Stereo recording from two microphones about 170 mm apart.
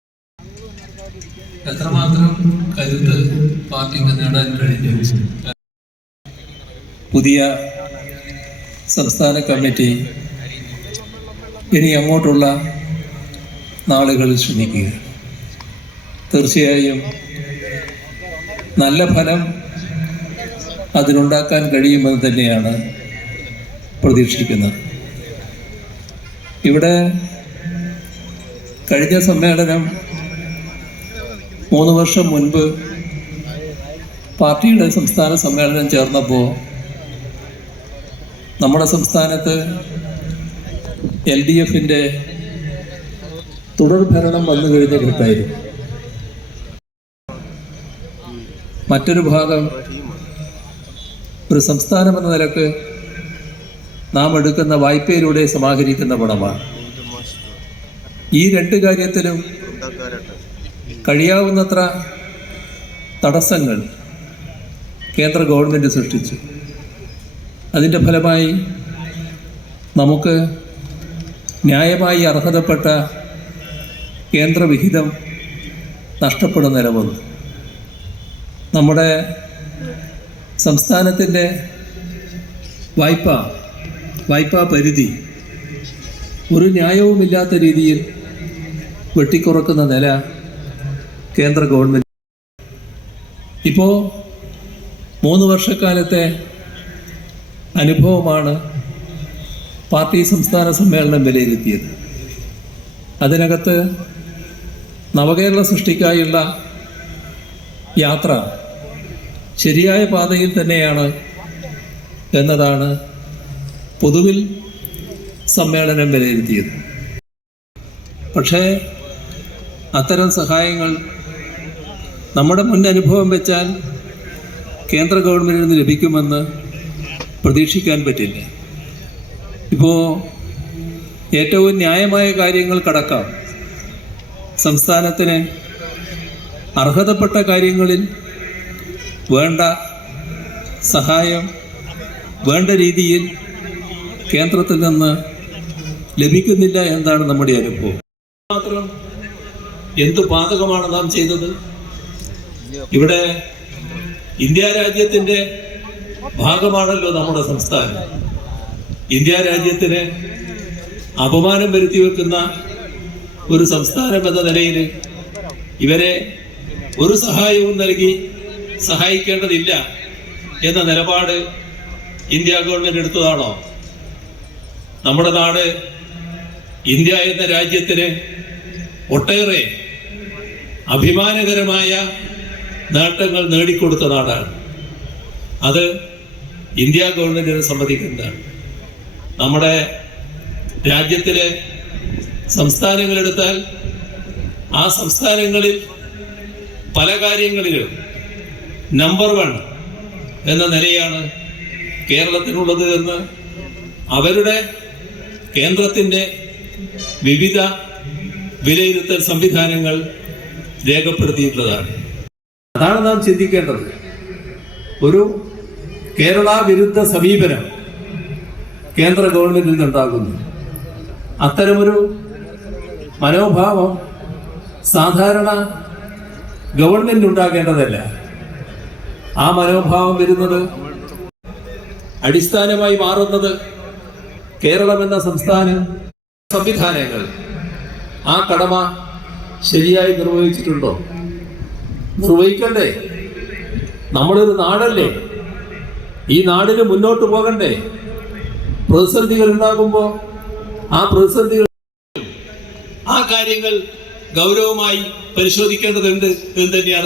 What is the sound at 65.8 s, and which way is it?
A man's voice, 25° left (ahead or behind).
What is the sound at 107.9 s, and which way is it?
A man's voice, 25° left (ahead or behind).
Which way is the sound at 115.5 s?
35° left (ahead or behind).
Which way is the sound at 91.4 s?
15° left (ahead or behind).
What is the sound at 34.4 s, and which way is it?
A man's voice, 65° left (ahead or behind).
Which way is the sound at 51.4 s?
25° left (ahead or behind).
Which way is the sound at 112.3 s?
30° left (ahead or behind).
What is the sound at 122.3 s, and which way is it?
A man's voice, 30° left (ahead or behind).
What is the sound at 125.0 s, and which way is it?
A man's voice, 30° left (ahead or behind).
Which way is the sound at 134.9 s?
30° left (ahead or behind).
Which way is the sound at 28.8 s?
65° left (ahead or behind).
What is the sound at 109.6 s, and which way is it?
A man's voice, 25° left (ahead or behind).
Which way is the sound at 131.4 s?
30° left (ahead or behind).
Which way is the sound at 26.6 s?
60° left (ahead or behind).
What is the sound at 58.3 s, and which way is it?
A man's voice, 25° left (ahead or behind).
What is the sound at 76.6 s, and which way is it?
A man's voice, 30° left (ahead or behind).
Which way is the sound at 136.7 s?
30° left (ahead or behind).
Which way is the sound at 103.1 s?
30° left (ahead or behind).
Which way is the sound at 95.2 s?
30° left (ahead or behind).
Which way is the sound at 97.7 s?
30° left (ahead or behind).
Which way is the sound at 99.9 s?
30° left (ahead or behind).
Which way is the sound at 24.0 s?
70° left (ahead or behind).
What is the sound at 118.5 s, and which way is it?
A man's voice, 30° left (ahead or behind).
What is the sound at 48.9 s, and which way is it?
A man's voice, 25° left (ahead or behind).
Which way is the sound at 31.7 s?
65° left (ahead or behind).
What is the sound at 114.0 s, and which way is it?
A man's voice, 30° left (ahead or behind).